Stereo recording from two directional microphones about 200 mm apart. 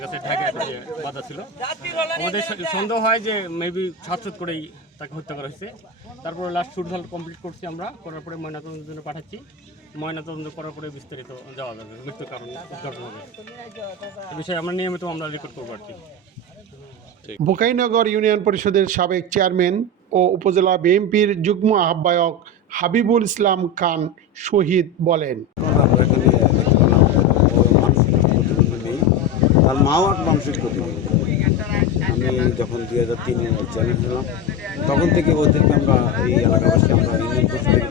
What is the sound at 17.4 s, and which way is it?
A man's voice, 40° right (ahead or behind).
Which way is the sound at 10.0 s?
20° left (ahead or behind).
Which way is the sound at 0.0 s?
25° left (ahead or behind).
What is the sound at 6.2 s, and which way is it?
A man's voice, 25° left (ahead or behind).